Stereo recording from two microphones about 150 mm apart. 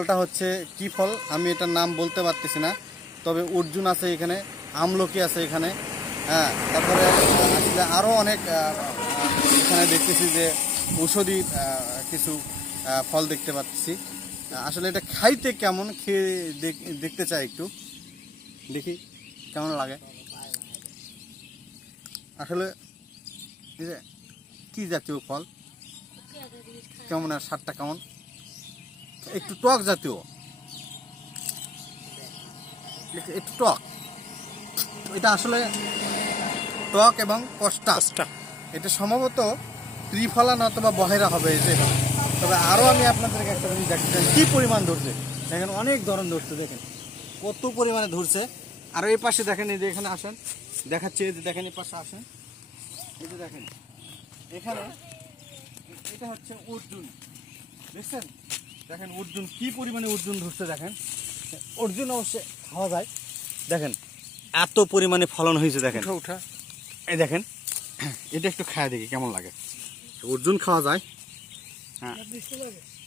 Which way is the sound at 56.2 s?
40° right (ahead or behind).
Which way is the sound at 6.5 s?
20° right (ahead or behind).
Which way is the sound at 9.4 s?
65° left (ahead or behind).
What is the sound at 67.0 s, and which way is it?
Speech, 10° right (ahead or behind).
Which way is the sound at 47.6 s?
35° left (ahead or behind).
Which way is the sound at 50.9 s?
60° right (ahead or behind).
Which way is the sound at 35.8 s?
65° left (ahead or behind).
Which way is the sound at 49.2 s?
10° right (ahead or behind).